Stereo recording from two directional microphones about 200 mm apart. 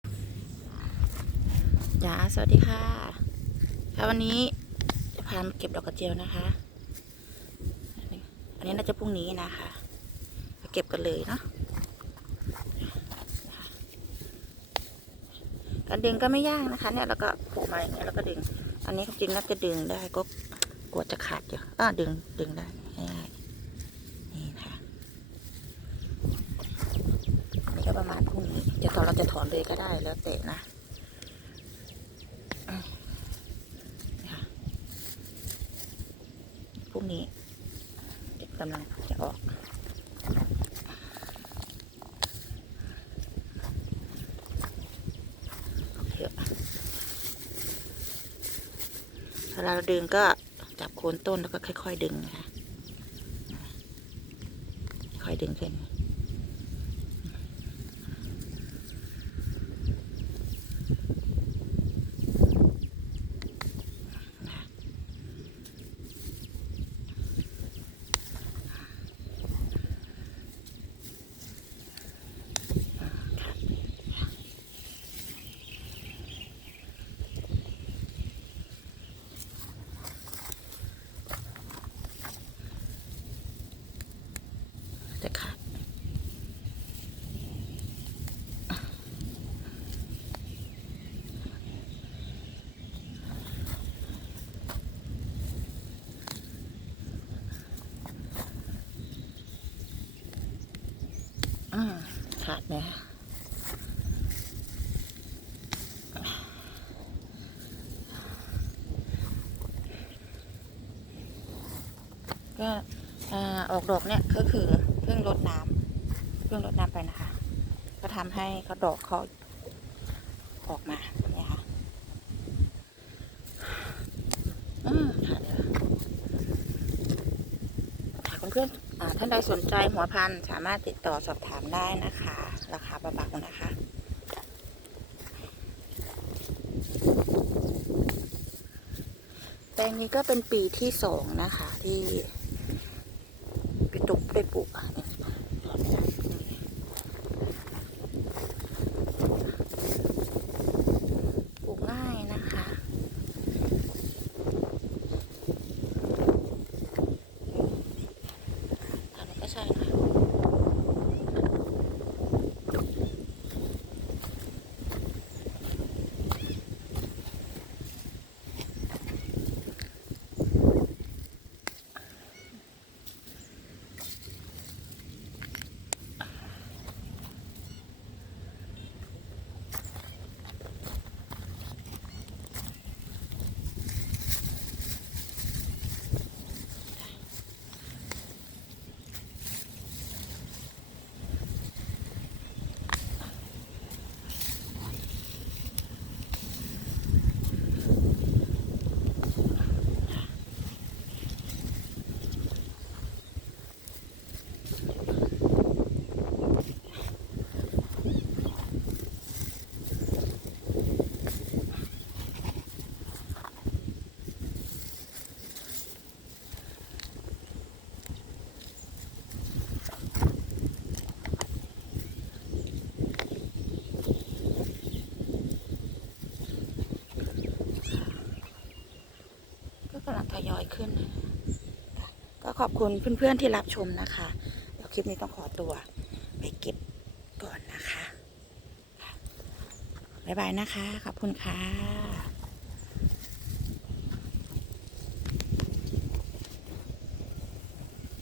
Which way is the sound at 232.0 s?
15° right (ahead or behind).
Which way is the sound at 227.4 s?
55° right (ahead or behind).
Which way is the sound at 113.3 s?
Centre (ahead or behind).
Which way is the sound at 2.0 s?
10° right (ahead or behind).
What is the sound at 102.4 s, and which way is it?
Speech, 10° right (ahead or behind).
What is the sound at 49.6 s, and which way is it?
Speech, 10° right (ahead or behind).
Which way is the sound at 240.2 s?
5° right (ahead or behind).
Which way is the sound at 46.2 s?
10° right (ahead or behind).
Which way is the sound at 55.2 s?
Centre (ahead or behind).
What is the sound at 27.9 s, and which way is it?
Boat, 15° right (ahead or behind).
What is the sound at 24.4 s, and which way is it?
Roaring cats, 5° right (ahead or behind).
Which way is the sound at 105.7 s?
10° right (ahead or behind).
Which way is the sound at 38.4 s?
10° right (ahead or behind).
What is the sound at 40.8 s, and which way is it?
Horse, 5° right (ahead or behind).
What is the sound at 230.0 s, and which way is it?
Speech, centre (ahead or behind).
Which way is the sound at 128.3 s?
5° right (ahead or behind).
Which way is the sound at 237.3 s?
Centre (ahead or behind).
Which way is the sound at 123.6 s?
5° right (ahead or behind).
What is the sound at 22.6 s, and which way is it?
Dog, centre (ahead or behind).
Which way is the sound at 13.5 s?
10° right (ahead or behind).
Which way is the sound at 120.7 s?
5° right (ahead or behind).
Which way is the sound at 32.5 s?
10° right (ahead or behind).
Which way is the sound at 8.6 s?
5° right (ahead or behind).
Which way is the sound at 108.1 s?
10° right (ahead or behind).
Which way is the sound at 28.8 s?
15° right (ahead or behind).